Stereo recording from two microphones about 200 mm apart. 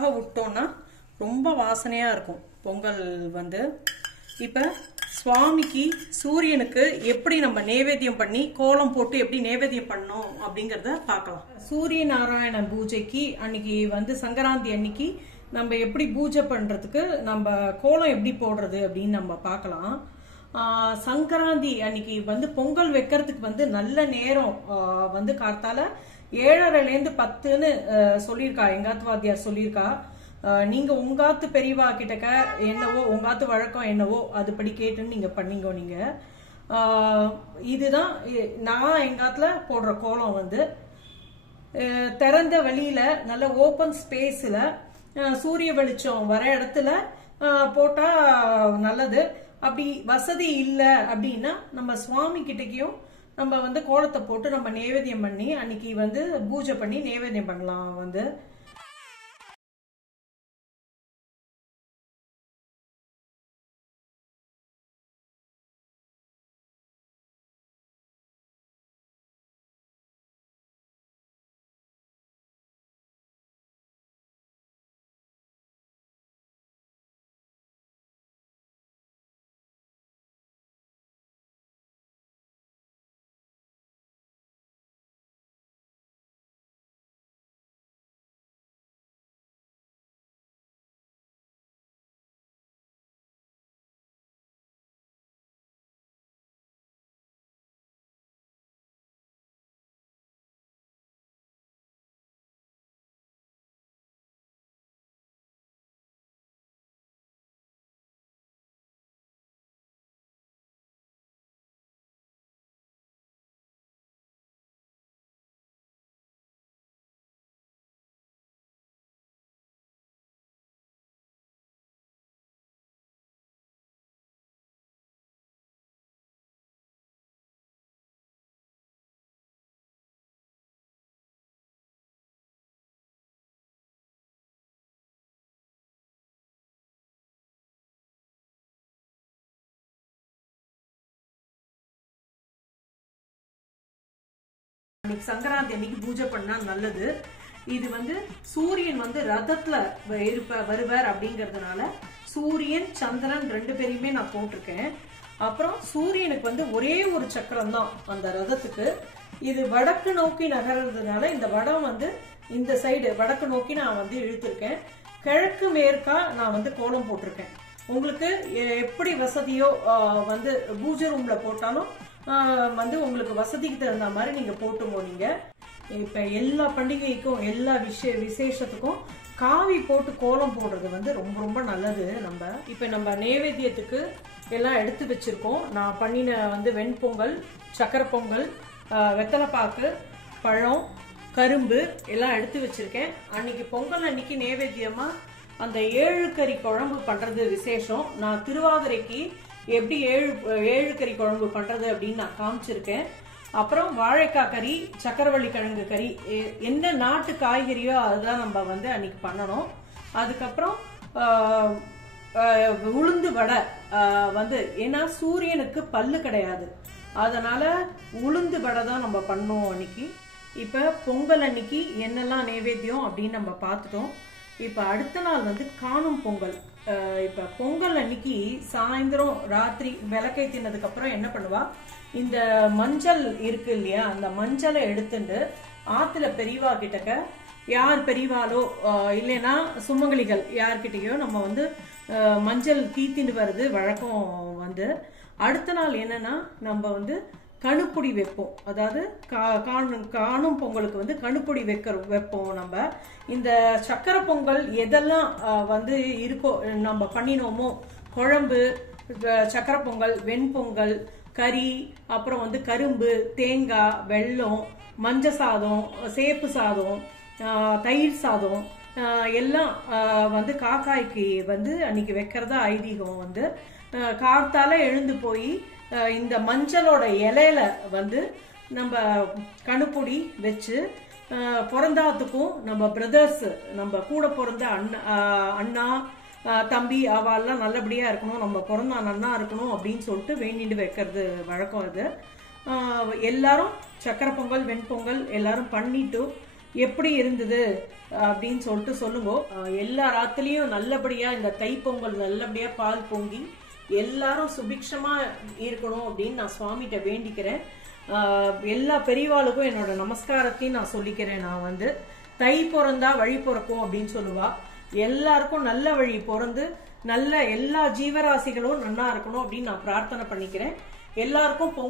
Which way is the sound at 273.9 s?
50° left (ahead or behind).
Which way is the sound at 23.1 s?
55° left (ahead or behind).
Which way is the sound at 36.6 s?
55° left (ahead or behind).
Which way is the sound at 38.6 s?
60° left (ahead or behind).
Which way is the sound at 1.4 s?
60° right (ahead or behind).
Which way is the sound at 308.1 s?
40° left (ahead or behind).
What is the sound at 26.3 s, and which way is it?
A woman's voice, 60° left (ahead or behind).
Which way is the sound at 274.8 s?
Centre (ahead or behind).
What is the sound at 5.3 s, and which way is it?
Speech, 50° right (ahead or behind).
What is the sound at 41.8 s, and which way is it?
A woman's voice, 55° left (ahead or behind).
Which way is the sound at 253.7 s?
60° left (ahead or behind).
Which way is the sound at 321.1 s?
30° left (ahead or behind).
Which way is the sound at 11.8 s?
50° left (ahead or behind).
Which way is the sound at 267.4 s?
50° left (ahead or behind).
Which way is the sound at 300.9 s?
30° left (ahead or behind).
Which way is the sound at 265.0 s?
50° left (ahead or behind).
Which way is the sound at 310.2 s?
50° left (ahead or behind).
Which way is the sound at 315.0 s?
65° left (ahead or behind).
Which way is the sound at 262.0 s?
50° left (ahead or behind).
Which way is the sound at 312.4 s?
65° left (ahead or behind).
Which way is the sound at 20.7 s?
50° left (ahead or behind).